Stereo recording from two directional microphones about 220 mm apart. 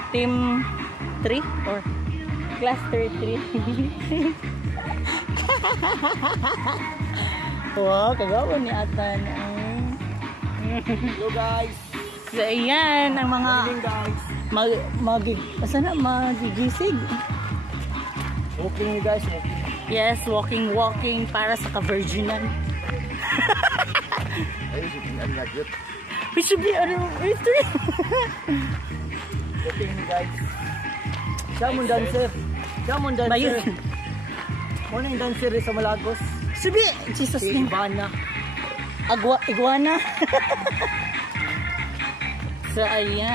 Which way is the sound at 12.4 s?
5° right (ahead or behind).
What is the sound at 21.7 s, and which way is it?
Speech, 10° right (ahead or behind).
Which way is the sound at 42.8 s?
15° right (ahead or behind).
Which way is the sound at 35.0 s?
10° right (ahead or behind).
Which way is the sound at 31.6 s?
10° right (ahead or behind).